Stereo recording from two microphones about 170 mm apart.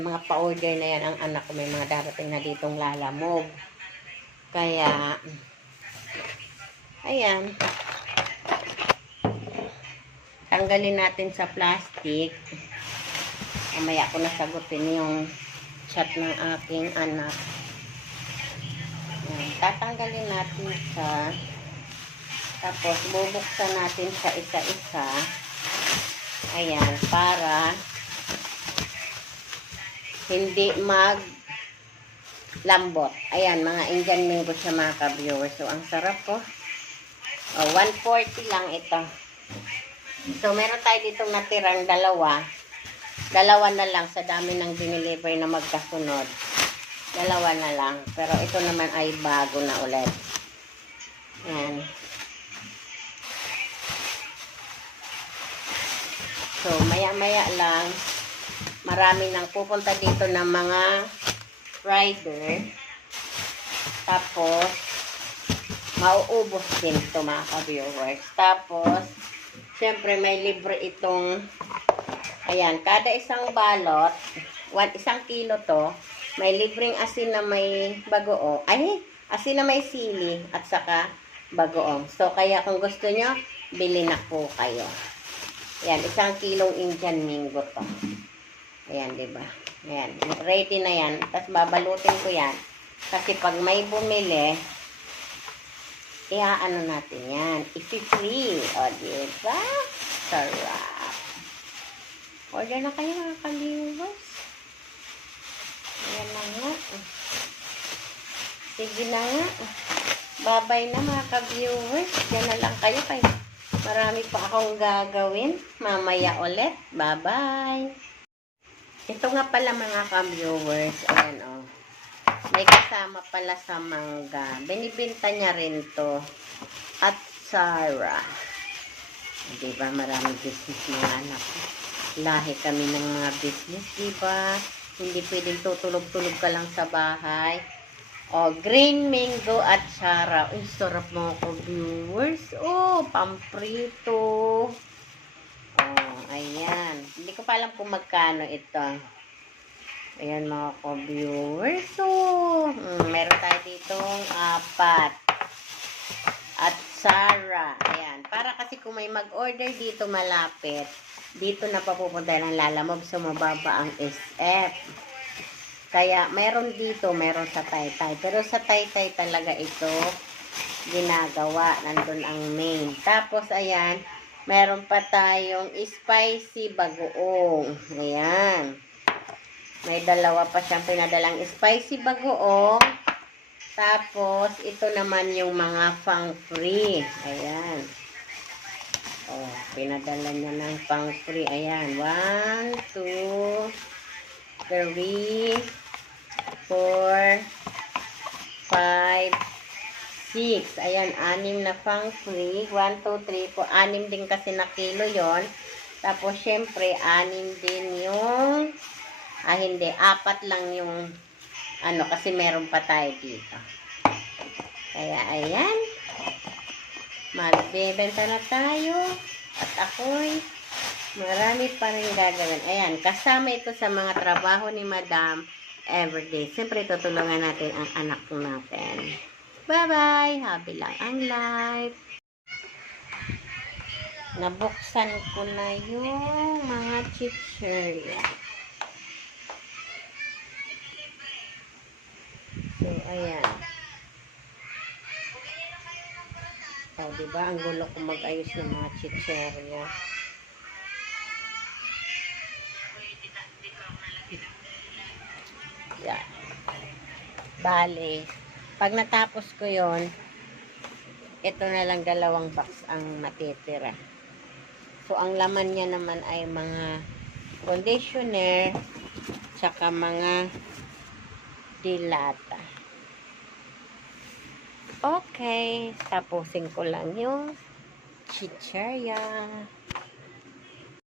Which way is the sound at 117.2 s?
15° right (ahead or behind).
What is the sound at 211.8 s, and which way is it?
Speech, 25° right (ahead or behind).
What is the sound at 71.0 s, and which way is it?
Speech, 40° right (ahead or behind).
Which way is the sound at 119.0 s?
10° right (ahead or behind).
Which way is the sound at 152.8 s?
20° right (ahead or behind).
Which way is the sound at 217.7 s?
25° right (ahead or behind).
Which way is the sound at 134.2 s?
20° right (ahead or behind).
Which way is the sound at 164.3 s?
20° right (ahead or behind).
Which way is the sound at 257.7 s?
25° right (ahead or behind).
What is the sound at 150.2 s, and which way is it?
Chopping, 15° right (ahead or behind).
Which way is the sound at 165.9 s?
20° right (ahead or behind).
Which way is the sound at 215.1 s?
20° right (ahead or behind).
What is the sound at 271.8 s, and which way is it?
Speech, 50° right (ahead or behind).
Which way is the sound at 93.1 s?
15° right (ahead or behind).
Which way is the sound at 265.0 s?
45° right (ahead or behind).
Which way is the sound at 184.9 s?
20° right (ahead or behind).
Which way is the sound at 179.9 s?
20° right (ahead or behind).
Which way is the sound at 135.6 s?
25° right (ahead or behind).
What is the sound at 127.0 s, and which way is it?
Speech, 20° right (ahead or behind).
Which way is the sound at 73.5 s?
15° left (ahead or behind).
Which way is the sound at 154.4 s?
20° right (ahead or behind).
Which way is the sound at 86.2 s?
10° right (ahead or behind).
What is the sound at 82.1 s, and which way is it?
Speech, 15° right (ahead or behind).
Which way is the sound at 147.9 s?
20° right (ahead or behind).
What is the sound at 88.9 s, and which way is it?
Speech, 15° right (ahead or behind).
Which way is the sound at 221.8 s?
25° right (ahead or behind).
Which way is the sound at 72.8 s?
15° right (ahead or behind).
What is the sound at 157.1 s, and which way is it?
Speech, 20° right (ahead or behind).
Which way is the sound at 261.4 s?
50° right (ahead or behind).